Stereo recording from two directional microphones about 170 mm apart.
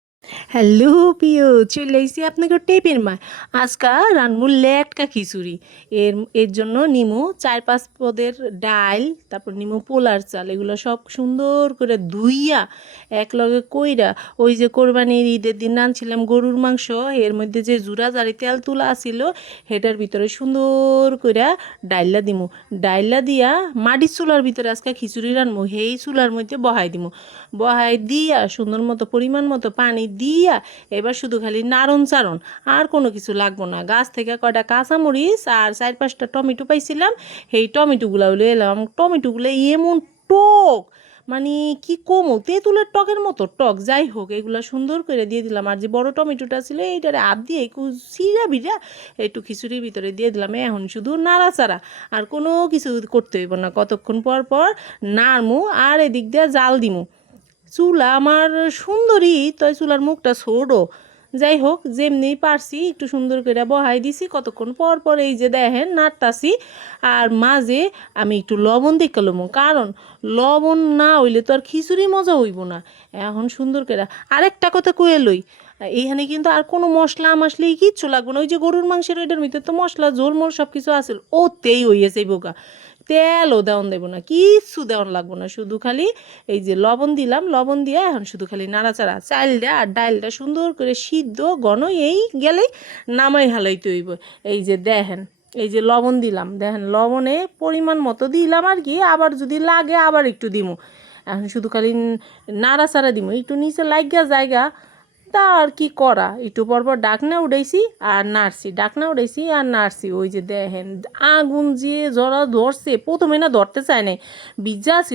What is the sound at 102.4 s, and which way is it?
A woman's voice, 30° right (ahead or behind).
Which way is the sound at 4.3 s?
40° right (ahead or behind).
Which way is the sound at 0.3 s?
50° right (ahead or behind).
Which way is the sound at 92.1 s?
40° right (ahead or behind).